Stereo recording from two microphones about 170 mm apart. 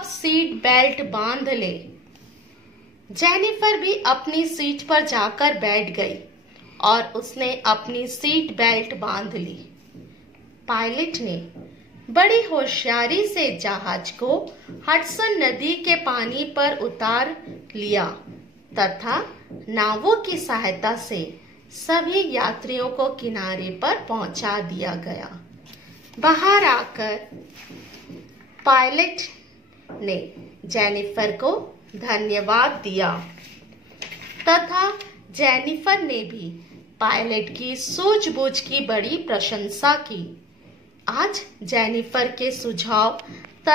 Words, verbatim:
Seat belt बांध ले। Jennifer भी अपनी सीट पर जाकर बैठ गई और उसने अपनी सीट बेल्ट बांध ली। पायलट ने बड़ी होशियारी से जहाज को हडसन नदी के पानी पर उतार लिया तथा नावों की सहायता से सभी यात्रियों को किनारे पर पहुंचा दिया गया। बाहर आकर पायलट ने जेनिफर को धन्यवाद दिया तथा जेनिफर ने भी पायलट की सूझबूझ की बड़ी प्रशंसा की। आज जेनिफर के सुझाव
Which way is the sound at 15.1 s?
20° right (ahead or behind).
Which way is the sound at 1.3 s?
20° right (ahead or behind).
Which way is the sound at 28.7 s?
20° right (ahead or behind).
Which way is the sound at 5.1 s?
25° right (ahead or behind).